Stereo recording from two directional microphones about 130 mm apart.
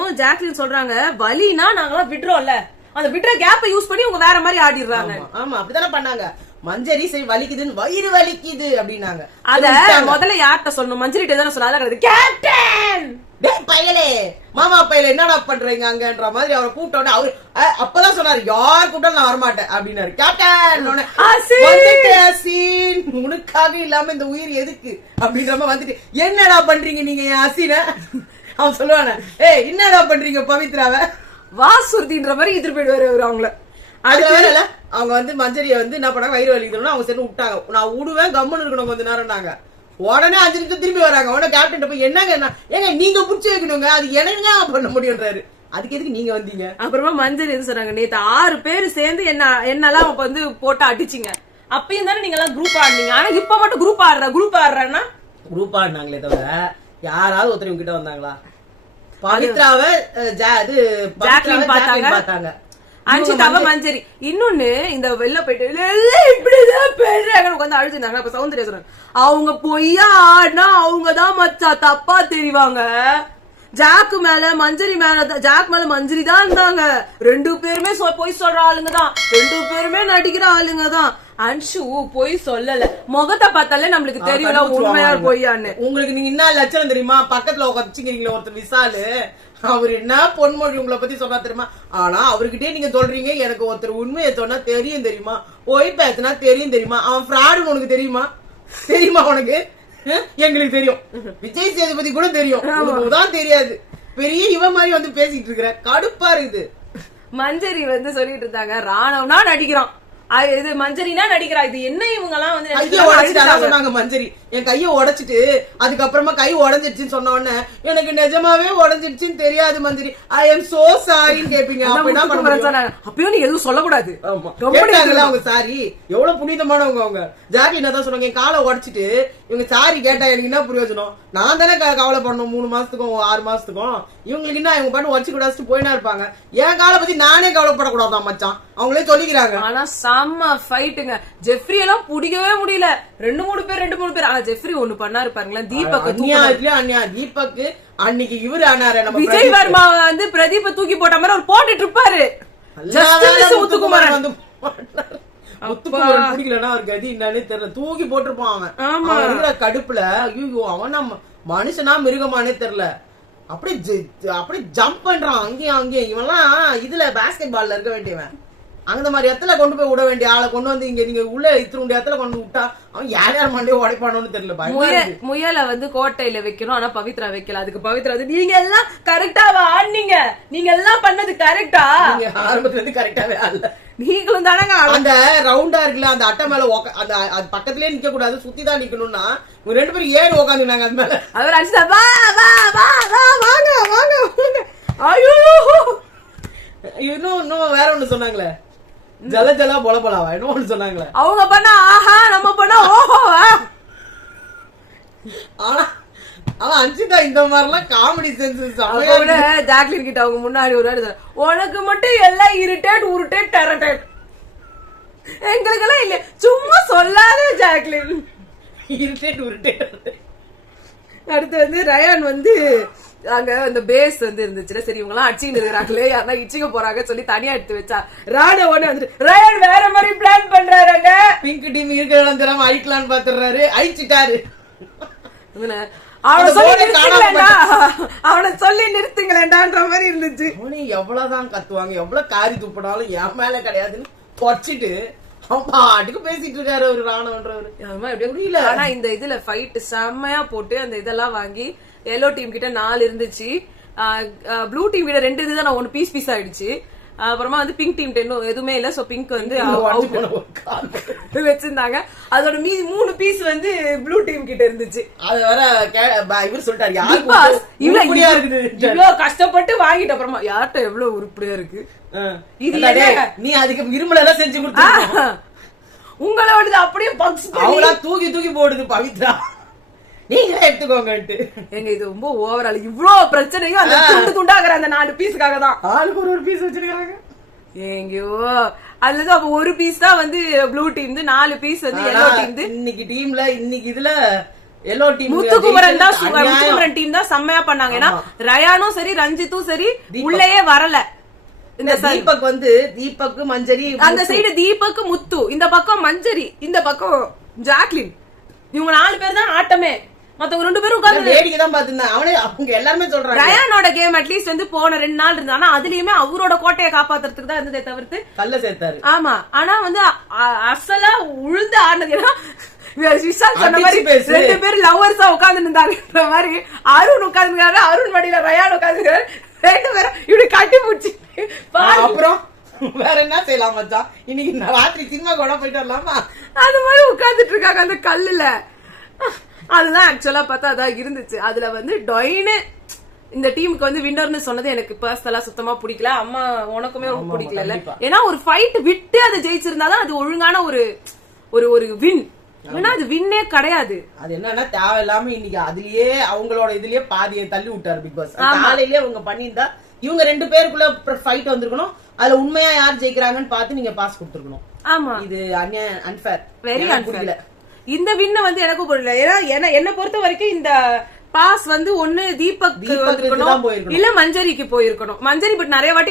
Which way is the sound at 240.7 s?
35° right (ahead or behind).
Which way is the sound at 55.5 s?
30° right (ahead or behind).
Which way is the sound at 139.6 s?
25° left (ahead or behind).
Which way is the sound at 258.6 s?
15° left (ahead or behind).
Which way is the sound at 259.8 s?
25° right (ahead or behind).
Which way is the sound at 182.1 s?
25° right (ahead or behind).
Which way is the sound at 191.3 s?
15° left (ahead or behind).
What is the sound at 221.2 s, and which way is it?
Speech, 25° left (ahead or behind).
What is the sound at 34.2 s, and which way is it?
A woman's voice, 30° right (ahead or behind).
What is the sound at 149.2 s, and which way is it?
A woman's voice, 15° left (ahead or behind).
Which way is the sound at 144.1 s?
20° left (ahead or behind).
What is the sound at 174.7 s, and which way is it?
Speech, 15° left (ahead or behind).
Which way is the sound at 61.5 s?
30° right (ahead or behind).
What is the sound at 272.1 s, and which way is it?
Speech, 30° right (ahead or behind).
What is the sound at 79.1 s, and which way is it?
Speech, centre (ahead or behind).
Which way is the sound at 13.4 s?
30° right (ahead or behind).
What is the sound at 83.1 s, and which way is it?
A woman's voice, 15° left (ahead or behind).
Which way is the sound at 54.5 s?
5° left (ahead or behind).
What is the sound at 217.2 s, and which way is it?
Speech, 5° left (ahead or behind).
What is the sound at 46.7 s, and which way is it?
A woman's voice, 20° left (ahead or behind).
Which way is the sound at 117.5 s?
30° right (ahead or behind).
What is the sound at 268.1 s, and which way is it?
A man's voice, 30° right (ahead or behind).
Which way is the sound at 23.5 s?
30° right (ahead or behind).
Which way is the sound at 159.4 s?
30° right (ahead or behind).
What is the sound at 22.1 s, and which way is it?
Speech, 30° right (ahead or behind).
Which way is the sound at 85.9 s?
30° right (ahead or behind).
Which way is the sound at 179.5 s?
10° left (ahead or behind).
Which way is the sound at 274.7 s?
20° left (ahead or behind).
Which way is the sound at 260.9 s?
15° left (ahead or behind).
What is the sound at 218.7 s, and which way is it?
Speech, 30° right (ahead or behind).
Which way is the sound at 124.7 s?
30° right (ahead or behind).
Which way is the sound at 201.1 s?
20° left (ahead or behind).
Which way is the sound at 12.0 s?
Centre (ahead or behind).